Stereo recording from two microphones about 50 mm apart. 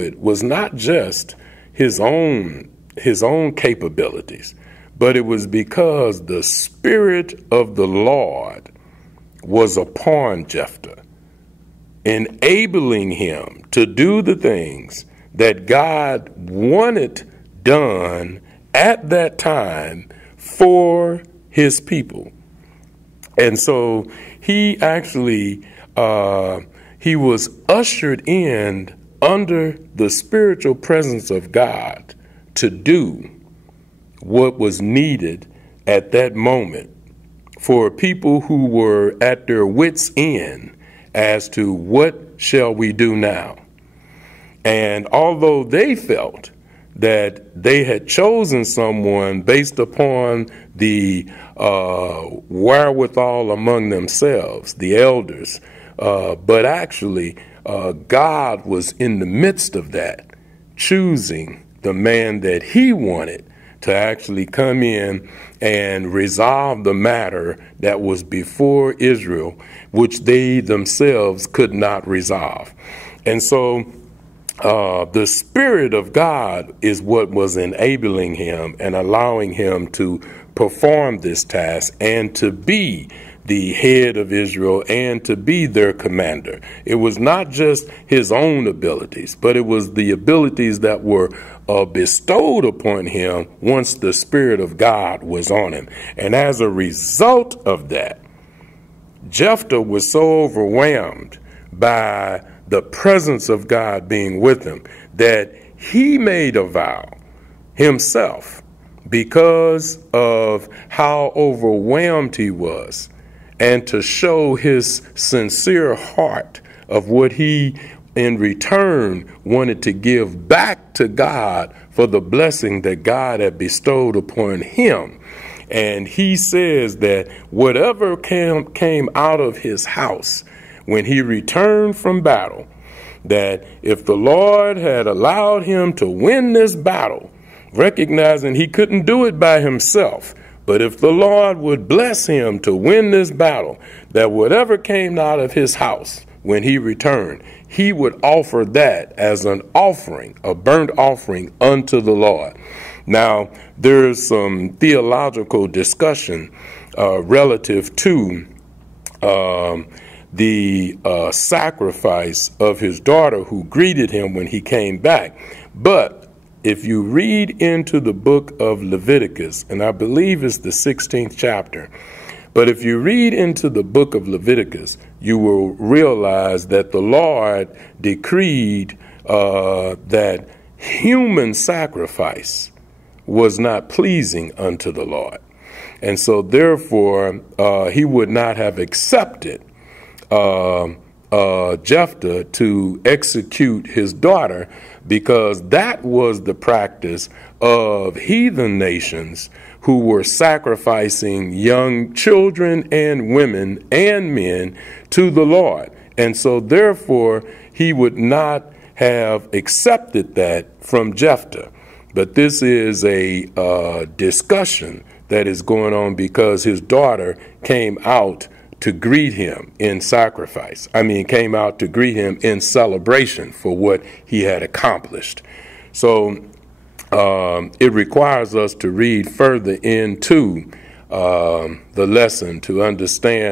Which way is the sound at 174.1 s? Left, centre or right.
Left.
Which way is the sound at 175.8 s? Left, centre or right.
Left.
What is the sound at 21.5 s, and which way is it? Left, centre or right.
A man's voice, centre.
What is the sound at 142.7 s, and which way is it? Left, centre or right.
A man's voice, left.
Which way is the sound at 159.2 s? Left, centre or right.
Left.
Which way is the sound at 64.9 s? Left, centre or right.
Left.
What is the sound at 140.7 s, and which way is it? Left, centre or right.
A man's voice, left.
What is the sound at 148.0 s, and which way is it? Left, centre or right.
A man's voice, left.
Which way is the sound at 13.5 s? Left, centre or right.
Centre.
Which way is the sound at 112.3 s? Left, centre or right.
Centre.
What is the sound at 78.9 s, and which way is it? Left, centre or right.
Speech, left.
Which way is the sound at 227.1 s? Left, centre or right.
Left.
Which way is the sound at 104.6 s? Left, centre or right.
Left.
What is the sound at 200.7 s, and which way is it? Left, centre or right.
Speech, left.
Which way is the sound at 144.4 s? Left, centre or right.
Left.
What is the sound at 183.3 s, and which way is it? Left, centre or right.
Speech, left.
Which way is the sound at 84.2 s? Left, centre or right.
Left.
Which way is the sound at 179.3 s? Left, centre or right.
Left.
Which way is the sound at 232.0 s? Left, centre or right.
Left.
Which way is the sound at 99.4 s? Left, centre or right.
Left.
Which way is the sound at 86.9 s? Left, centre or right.
Left.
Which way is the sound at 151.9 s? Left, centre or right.
Left.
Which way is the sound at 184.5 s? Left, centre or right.
Left.